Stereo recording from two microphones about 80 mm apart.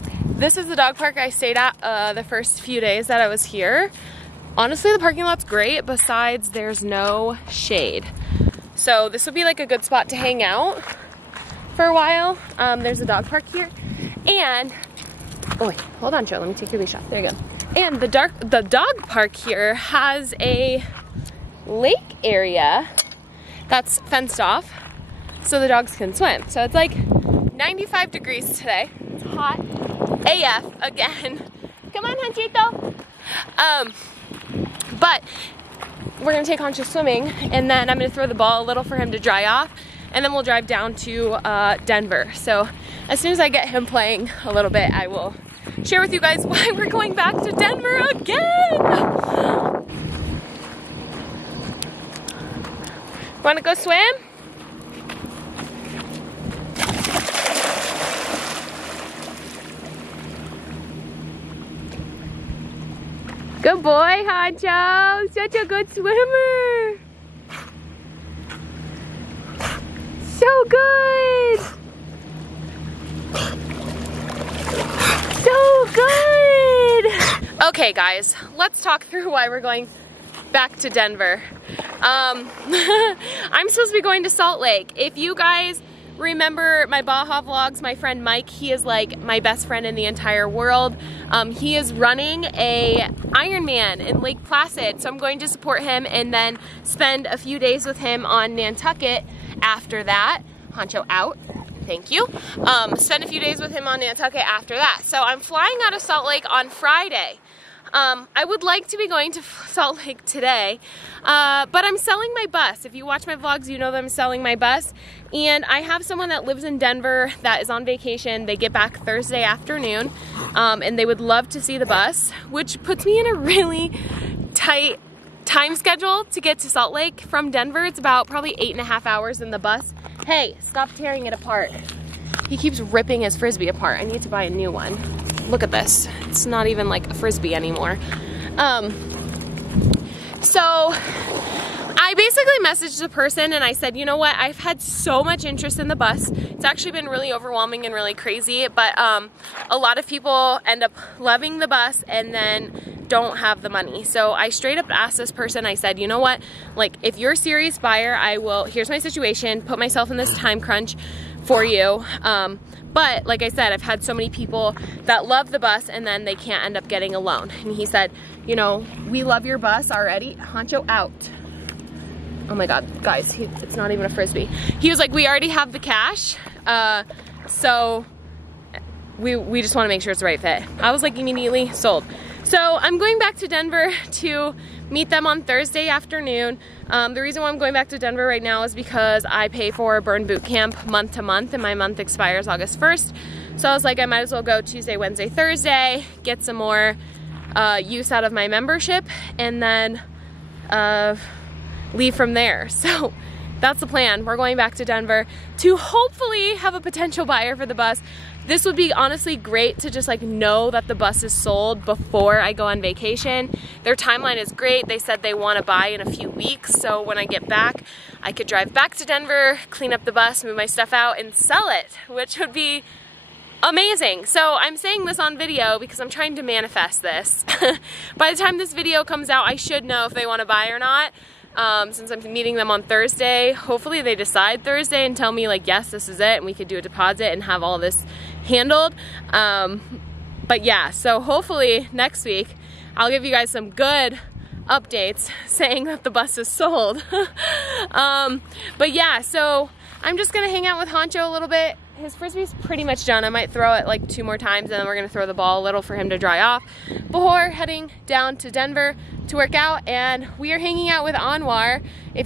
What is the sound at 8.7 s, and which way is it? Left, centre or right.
Speech, centre.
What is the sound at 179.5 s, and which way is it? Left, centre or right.
A woman's voice, centre.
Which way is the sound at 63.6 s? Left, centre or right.
Centre.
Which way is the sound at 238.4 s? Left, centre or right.
Centre.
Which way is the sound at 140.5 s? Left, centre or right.
Centre.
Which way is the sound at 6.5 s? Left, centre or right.
Centre.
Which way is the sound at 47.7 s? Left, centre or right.
Centre.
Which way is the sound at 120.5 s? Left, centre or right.
Centre.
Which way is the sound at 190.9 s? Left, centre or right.
Centre.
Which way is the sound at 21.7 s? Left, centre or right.
Centre.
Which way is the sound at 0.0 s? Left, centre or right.
Centre.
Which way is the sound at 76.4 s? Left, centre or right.
Centre.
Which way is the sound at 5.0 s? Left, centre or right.
Centre.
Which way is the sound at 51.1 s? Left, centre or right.
Right.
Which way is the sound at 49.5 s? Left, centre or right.
Centre.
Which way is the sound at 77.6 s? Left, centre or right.
Centre.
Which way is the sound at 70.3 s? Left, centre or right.
Centre.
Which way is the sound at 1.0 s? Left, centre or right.
Centre.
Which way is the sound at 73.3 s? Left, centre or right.
Centre.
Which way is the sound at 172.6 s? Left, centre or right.
Right.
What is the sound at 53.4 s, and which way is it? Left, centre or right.
Speech, centre.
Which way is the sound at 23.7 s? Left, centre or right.
Centre.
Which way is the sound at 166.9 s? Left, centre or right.
Centre.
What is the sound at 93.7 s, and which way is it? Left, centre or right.
Speech, centre.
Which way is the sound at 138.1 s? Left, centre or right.
Centre.